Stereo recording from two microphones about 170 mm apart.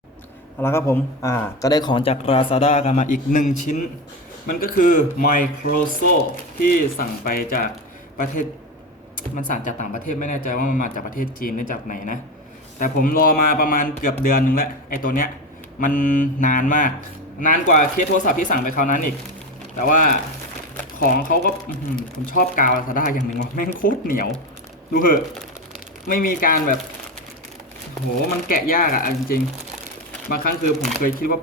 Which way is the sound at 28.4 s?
55° left (ahead or behind).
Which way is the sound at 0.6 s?
15° left (ahead or behind).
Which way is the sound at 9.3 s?
50° left (ahead or behind).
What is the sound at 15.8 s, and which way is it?
Speech, 50° left (ahead or behind).